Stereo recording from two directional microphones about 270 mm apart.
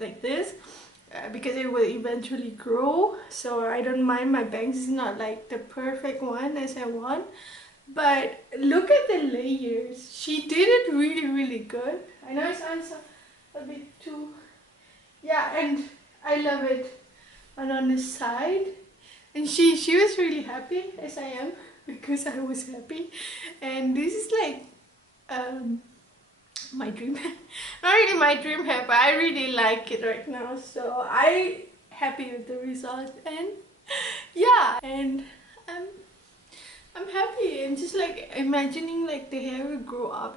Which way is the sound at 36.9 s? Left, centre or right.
Centre.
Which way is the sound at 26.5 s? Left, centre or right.
Centre.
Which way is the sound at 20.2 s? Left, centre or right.
Centre.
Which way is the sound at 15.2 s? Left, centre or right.
Centre.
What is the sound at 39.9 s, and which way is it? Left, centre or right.
Speech, centre.